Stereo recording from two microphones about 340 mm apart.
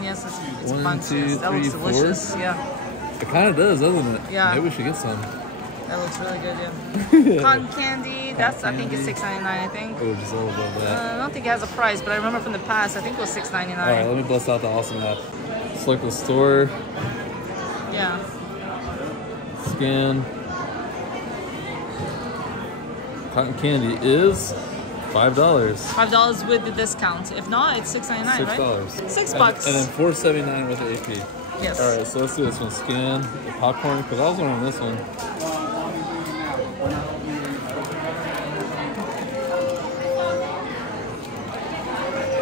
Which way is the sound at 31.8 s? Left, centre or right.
Left.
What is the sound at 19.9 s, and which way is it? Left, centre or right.
Speech, centre.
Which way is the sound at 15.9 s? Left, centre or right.
Centre.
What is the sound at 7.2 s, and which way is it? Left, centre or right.
Speech, centre.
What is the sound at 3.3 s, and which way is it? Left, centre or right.
Speech, left.